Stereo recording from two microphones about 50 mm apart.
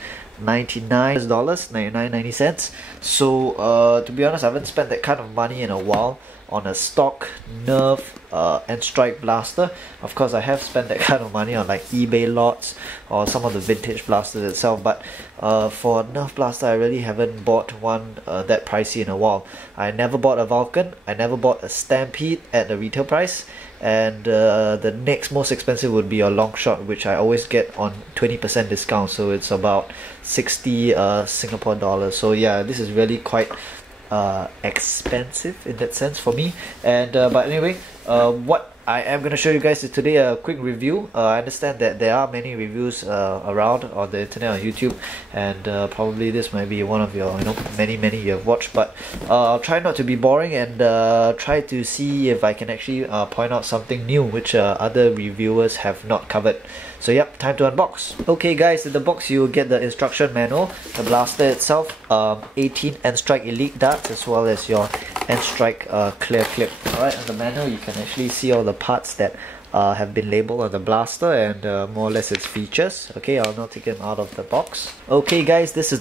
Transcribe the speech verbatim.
ninety-nine dollars, ninety-nine ninety cents. So uh, to be honest, I haven't spent that kind of money in a while on a stock Nerf uh, and Strike blaster. Of course, I have spent that kind of money on like eBay lots or some of the vintage blasters itself, but uh, for a Nerf blaster, I really haven't bought one uh, that pricey in a while. I never bought a Vulcan, I never bought a Stampede at the retail price, and uh, the next most expensive would be a Longshot, which I always get on twenty percent discount, so it's about sixty uh, Singapore dollars. So yeah, this is really quite uh, expensive in that sense for me. And uh, but anyway, uh, what I am going to show you guys is today a quick review. uh, I understand that there are many reviews uh, around on the internet, on YouTube, and uh, probably this might be one of your, you know, many many you have watched, but uh, I'll try not to be boring and uh, try to see if I can actually uh, point out something new which uh, other reviewers have not covered. So yep, time to unbox. Okay guys, in the box you will get the instruction manual, the blaster itself, um, eighteen N-Strike Elite darts, as well as your N-Strike uh, clear clip. Alright, in the manual you can actually see all the parts that uh, have been labeled on the blaster and uh, more or less its features. Okay, I'll now take them out of the box. Okay guys, this is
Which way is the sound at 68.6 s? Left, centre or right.
Right.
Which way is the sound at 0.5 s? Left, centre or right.
Right.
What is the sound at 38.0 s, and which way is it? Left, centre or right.
Speech, right.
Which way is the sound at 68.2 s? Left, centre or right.
Right.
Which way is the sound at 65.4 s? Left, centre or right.
Right.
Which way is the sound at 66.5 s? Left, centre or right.
Right.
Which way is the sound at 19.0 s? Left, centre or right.
Right.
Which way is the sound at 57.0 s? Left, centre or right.
Right.